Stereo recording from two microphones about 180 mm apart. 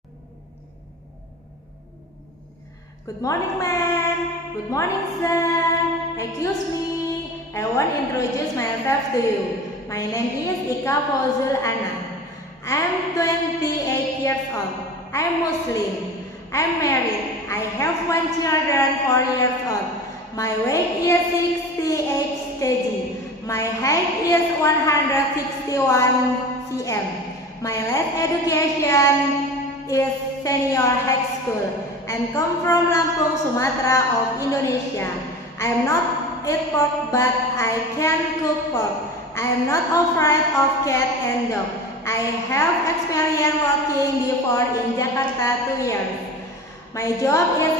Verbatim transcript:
Good morning, ma'am. Good morning, sir. Excuse me. I want to introduce myself to you. My name is Ika Fauzul Anna. I am twenty-eight years old. I am Muslim. I am married. I have one children, four years old. My weight is sixty-eight kilograms. My height is one hundred sixty-one centimeters. My last education is senior high school and come from Lampung, Sumatra of Indonesia. I am not eat pork, but I can cook pork. I am not afraid of cat and dog. I have experience working before in Jakarta two years. My job is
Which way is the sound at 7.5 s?
15° left (ahead or behind).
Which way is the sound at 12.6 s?
15° left (ahead or behind).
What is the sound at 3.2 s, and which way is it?
A woman's voice, 20° left (ahead or behind).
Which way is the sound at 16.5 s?
15° left (ahead or behind).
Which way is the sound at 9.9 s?
20° left (ahead or behind).